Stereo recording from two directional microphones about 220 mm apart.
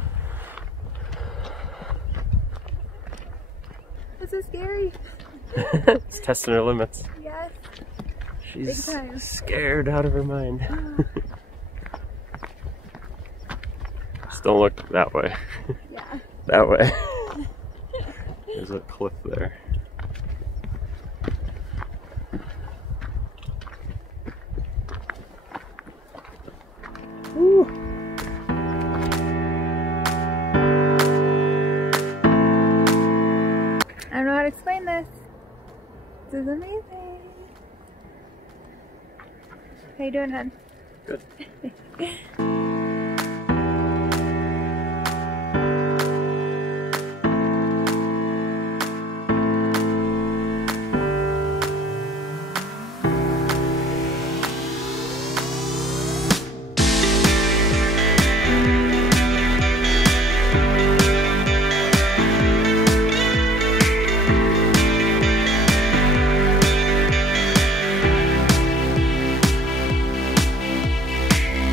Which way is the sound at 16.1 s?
10° left (ahead or behind).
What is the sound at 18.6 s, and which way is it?
Speech, 10° left (ahead or behind).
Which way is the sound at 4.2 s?
10° left (ahead or behind).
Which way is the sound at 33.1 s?
70° left (ahead or behind).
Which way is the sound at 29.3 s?
55° left (ahead or behind).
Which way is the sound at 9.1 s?
10° right (ahead or behind).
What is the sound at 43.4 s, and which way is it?
Music, 75° left (ahead or behind).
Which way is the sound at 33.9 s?
5° right (ahead or behind).